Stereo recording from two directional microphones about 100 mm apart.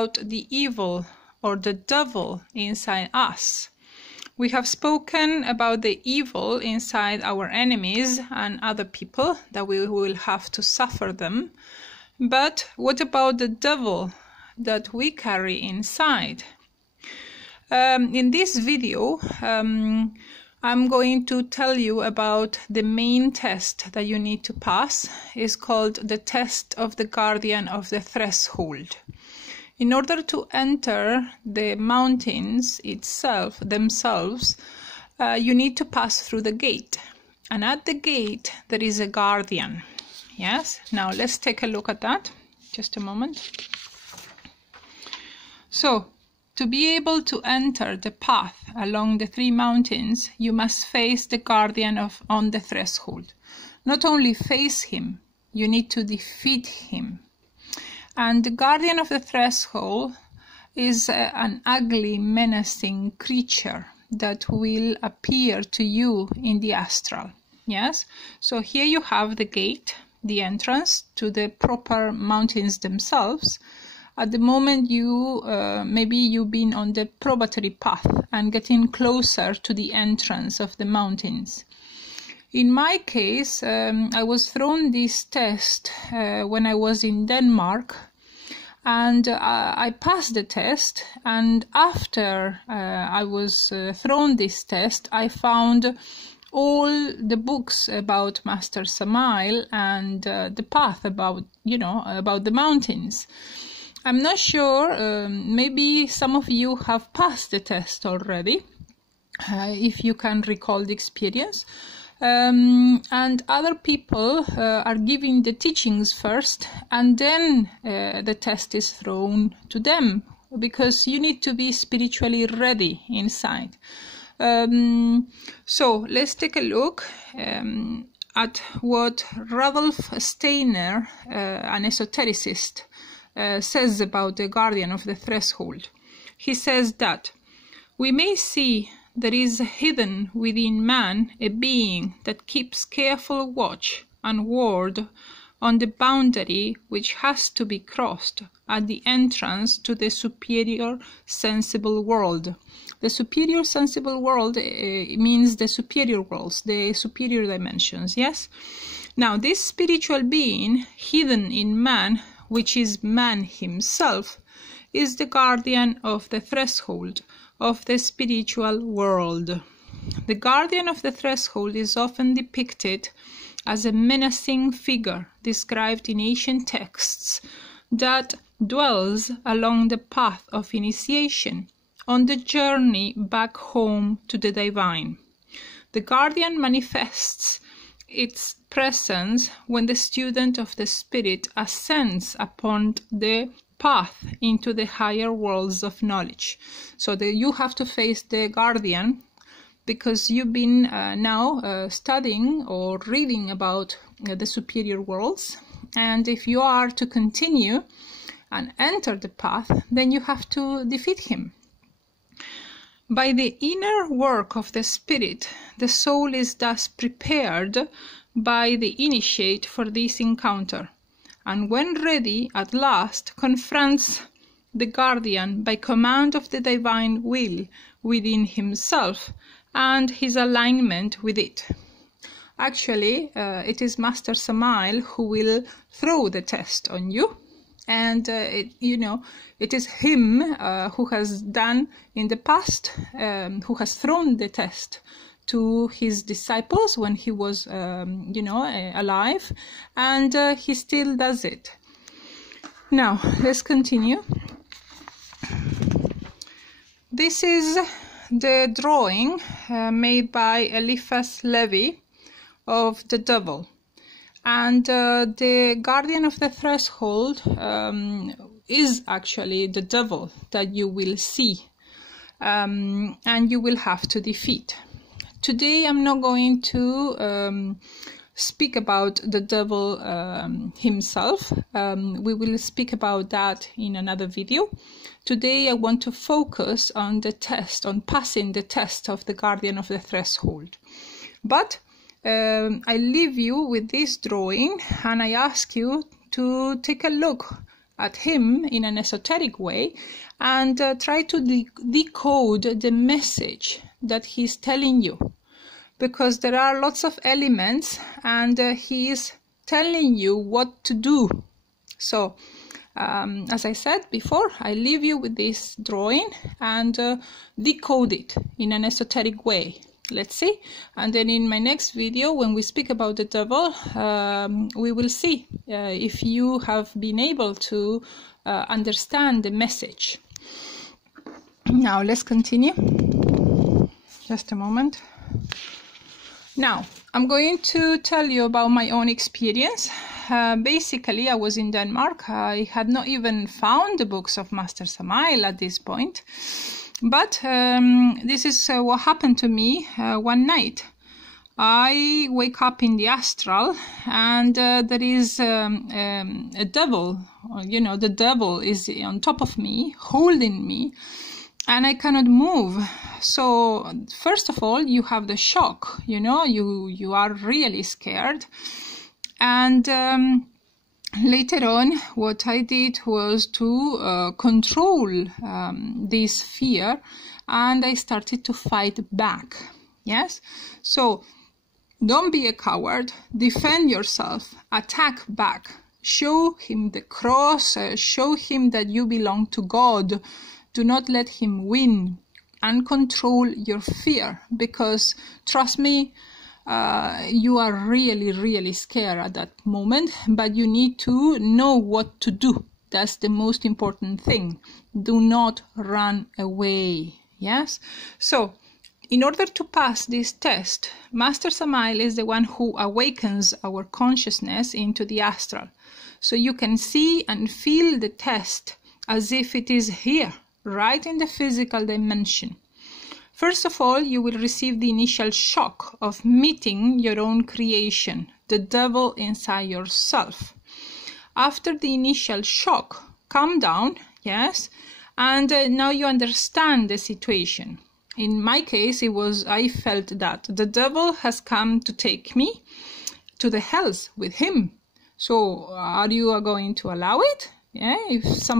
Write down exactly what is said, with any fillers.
the evil or the devil inside us. We have spoken about the evil inside our enemies and other people, that we will have to suffer them. But what about the devil that we carry inside? Um, in this video, um, I'm going to tell you about the main test that you need to pass. It's called the test of the guardian of the threshold. In order to enter the mountains itself, themselves, uh, you need to pass through the gate. And at the gate, there is a guardian. Yes? Now, let's take a look at that. Just a moment. So, to be able to enter the path along the three mountains, you must face the guardian of on the threshold. Not only face him, you need to defeat him. And the guardian of the threshold is uh, an ugly, menacing creature that will appear to you in the astral. Yes? So here you have the gate, the entrance to the proper mountains themselves. At the moment you, uh, maybe you've been on the probatory path and getting closer to the entrance of the mountains. In my case, um, I was thrown this test uh, when I was in Denmark, and uh, I passed the test, and after uh, I was uh, thrown this test, I found all the books about Master Samael and uh, the path about, you know, about the mountains. I'm not sure, um, maybe some of you have passed the test already, uh, if you can recall the experience. Um, and other people uh, are giving the teachings first, and then uh, the test is thrown to them, because you need to be spiritually ready inside. Um, so let's take a look um, at what Rudolf Steiner, uh, an esotericist, uh, says about the guardian of the threshold. He says that we may see there is hidden within man a being that keeps careful watch and ward on the boundary which has to be crossed at the entrance to the superior sensible world. The superior sensible world uh, means the superior worlds, the superior dimensions, yes? Now, this spiritual being hidden in man, which is man himself, is the guardian of the threshold of the spiritual world. The guardian of the threshold is often depicted as a menacing figure described in ancient texts that dwells along the path of initiation on the journey back home to the divine. The guardian manifests its presence when the student of the spirit ascends upon the path into the higher worlds of knowledge. So that you have to face the guardian because you've been uh, now uh, studying or reading about uh, the superior worlds, and if you are to continue and enter the path, then you have to defeat him. By the inner work of the spirit, the soul is thus prepared by the initiate for this encounter, and when ready, at last, confronts the guardian by command of the divine will within himself and his alignment with it. Actually, uh, it is Master Samael who will throw the test on you. And, uh, it, you know, it is him uh, who has done in the past, um, who has thrown the test to his disciples when he was, um, you know, uh, alive. And uh, he still does it. Now, let's continue. This is the drawing uh, made by Eliphas Levi of the devil. And uh, the guardian of the threshold um, is actually the devil that you will see um, and you will have to defeat. Today I'm not going to um, speak about the devil um, himself. Um, we will speak about that in another video. Today I want to focus on the test, on passing the test of the guardian of the threshold. But Um, I leave you with this drawing and I ask you to take a look at him in an esoteric way and uh, try to de decode the message that he's telling you, because there are lots of elements and uh, he is telling you what to do. So um, as I said before, I leave you with this drawing and uh, decode it in an esoteric way. Let's see, and then in my next video, when we speak about the devil, um, we will see uh, if you have been able to uh, understand the message. Now let's continue. Just a moment. Now I'm going to tell you about my own experience. Uh, basically, I was in Denmark. I had not even found the books of Master Samael at this point. But um, this is uh, what happened to me uh, one night. I wake up in the astral and uh, there is um, um, a devil, you know, the devil is on top of me, holding me, and I cannot move. So first of all, you have the shock, you know, you, you are really scared. And um, later on, what I did was to uh, control um, this fear, and I started to fight back. Yes? So, don't be a coward, defend yourself, attack back, show him the cross, uh, show him that you belong to God. Do not let him win, and control your fear, because trust me, Uh, you are really, really scared at that moment, but you need to know what to do. That's the most important thing. Do not run away. Yes? So, in order to pass this test, Master Samael is the one who awakens our consciousness into the astral. So you can see and feel the test as if it is here, right in the physical dimension. First of all, you will receive the initial shock of meeting your own creation, the devil inside yourself. After the initial shock, calm down, yes, and uh, now you understand the situation. In my case, it was, I felt that the devil has come to take me to the hells with him. So, are you going to allow it? Yeah, if some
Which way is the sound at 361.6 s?
25° left (ahead or behind).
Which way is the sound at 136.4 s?
20° left (ahead or behind).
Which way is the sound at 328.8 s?
65° left (ahead or behind).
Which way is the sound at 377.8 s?
55° left (ahead or behind).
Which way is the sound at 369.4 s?
30° left (ahead or behind).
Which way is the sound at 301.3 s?
65° left (ahead or behind).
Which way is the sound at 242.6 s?
50° left (ahead or behind).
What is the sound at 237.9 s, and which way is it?
Speech, 30° left (ahead or behind).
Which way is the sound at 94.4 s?
50° left (ahead or behind).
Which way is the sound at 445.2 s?
50° left (ahead or behind).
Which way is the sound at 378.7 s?
55° left (ahead or behind).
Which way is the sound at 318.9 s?
65° left (ahead or behind).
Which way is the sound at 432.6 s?
35° left (ahead or behind).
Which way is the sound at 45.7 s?
10° left (ahead or behind).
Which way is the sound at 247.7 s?
40° left (ahead or behind).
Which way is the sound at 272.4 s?
25° left (ahead or behind).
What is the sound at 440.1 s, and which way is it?
Speech, 25° left (ahead or behind).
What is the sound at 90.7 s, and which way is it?
Speech, 55° left (ahead or behind).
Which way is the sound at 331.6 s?
45° left (ahead or behind).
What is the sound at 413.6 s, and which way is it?
Speech, 20° left (ahead or behind).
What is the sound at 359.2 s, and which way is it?
Speech, 60° left (ahead or behind).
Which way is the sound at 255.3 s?
30° left (ahead or behind).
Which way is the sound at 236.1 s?
40° left (ahead or behind).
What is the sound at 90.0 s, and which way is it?
Speech, 60° left (ahead or behind).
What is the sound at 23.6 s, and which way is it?
Speech, 25° left (ahead or behind).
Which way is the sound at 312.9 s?
30° left (ahead or behind).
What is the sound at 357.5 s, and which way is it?
Speech, 55° left (ahead or behind).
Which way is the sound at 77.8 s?
35° left (ahead or behind).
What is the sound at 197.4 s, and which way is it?
Speech, 50° left (ahead or behind).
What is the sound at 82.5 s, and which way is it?
Speech, 35° left (ahead or behind).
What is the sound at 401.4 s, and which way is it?
Speech, 60° left (ahead or behind).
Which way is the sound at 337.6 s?
60° left (ahead or behind).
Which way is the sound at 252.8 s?
40° left (ahead or behind).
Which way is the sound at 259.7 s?
30° left (ahead or behind).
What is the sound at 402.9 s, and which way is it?
Speech, 55° left (ahead or behind).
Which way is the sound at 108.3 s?
50° left (ahead or behind).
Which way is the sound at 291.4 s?
35° left (ahead or behind).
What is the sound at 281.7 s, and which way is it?
Speech, 45° left (ahead or behind).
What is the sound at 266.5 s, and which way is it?
Speech, 60° left (ahead or behind).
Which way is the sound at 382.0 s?
45° left (ahead or behind).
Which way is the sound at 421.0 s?
45° left (ahead or behind).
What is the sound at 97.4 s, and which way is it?
A woman's voice, 65° left (ahead or behind).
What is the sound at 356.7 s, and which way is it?
Speech, 65° left (ahead or behind).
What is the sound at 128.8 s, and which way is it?
Speech, 35° left (ahead or behind).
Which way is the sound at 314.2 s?
60° left (ahead or behind).